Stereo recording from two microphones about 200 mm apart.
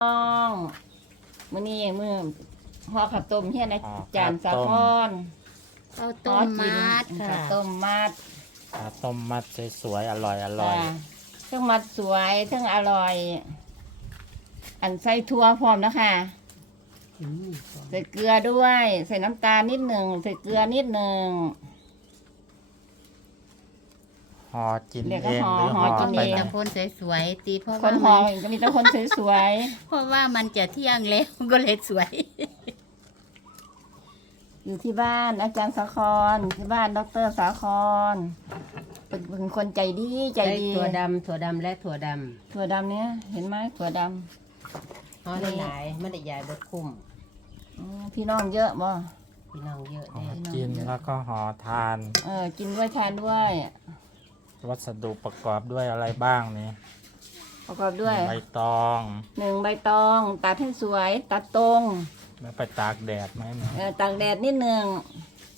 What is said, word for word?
องมื้อนี้มื้อห่อข้าวต้มเฮียนอาจารย์สะพรข้าวต้มมัดข้าวต้มมัดข้าวต้มมัดสวยๆอร่อยอร่อยทั้งมัดสวยทั้งอร่อยอันใส่ถั่วพร้อมนะคะใส่เกลือด้วยใส่น้ำตาลนิดหนึ่งใส่เกลือนิดหนึ่งห่อกินเองหรือห่อกินเองแต่คนสวยๆตีเพราะว่าคนห่อก็มีแต่คนสวยๆเพราะว่ามันจะเที่ยงแล้วก็เลยสวยอยู่ที่บ้านอาจารย์สาครที่บ้านดร.สาครเป็นเป็นคนใจดีใจดีถั่วดำถั่วดำและถั่วดำถั่วดำเนี้ยเห็นไหมถั่วดำอ๋อหลายไม่ได้ใหญ่บดคุ้มพี่น้องเยอะบ่พี่น้องเยอะกินแล้วก็ห่อทานเออกินด้วยทานด้วยวัสดุประกอบด้วยอะไรบ้างนี่ประกอบด้วยใบตองหนึ่งใบตองตัดให้สวยตัดตรงแล้วไปตากแดดไหมเนี่ยเออตากแดดนิดหนึ่ง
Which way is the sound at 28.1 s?
35° right (ahead or behind).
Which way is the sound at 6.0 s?
60° left (ahead or behind).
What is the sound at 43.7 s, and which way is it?
Speech, 25° right (ahead or behind).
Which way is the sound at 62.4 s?
10° right (ahead or behind).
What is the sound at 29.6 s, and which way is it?
A woman's voice, 65° left (ahead or behind).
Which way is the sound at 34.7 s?
15° right (ahead or behind).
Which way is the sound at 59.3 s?
25° right (ahead or behind).